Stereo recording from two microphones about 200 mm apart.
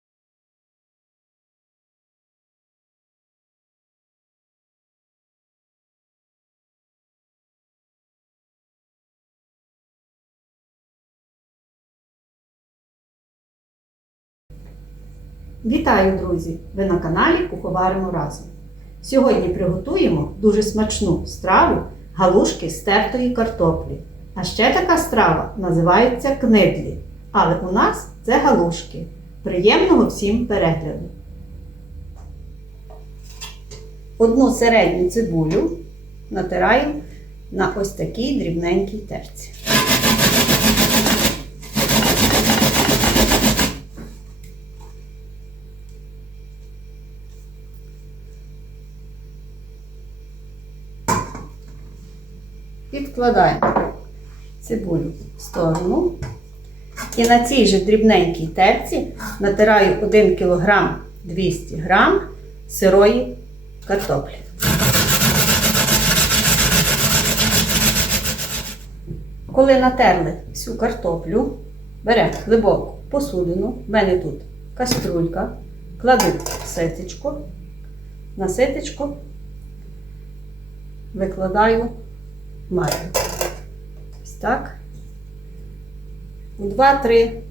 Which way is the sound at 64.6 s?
5° left (ahead or behind).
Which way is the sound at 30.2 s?
20° left (ahead or behind).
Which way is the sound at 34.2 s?
10° left (ahead or behind).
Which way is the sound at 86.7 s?
Centre (ahead or behind).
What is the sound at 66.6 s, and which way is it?
Vehicle, 5° left (ahead or behind).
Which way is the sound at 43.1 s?
5° left (ahead or behind).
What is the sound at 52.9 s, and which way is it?
A woman's voice, 15° left (ahead or behind).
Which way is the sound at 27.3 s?
20° left (ahead or behind).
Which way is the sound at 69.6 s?
5° left (ahead or behind).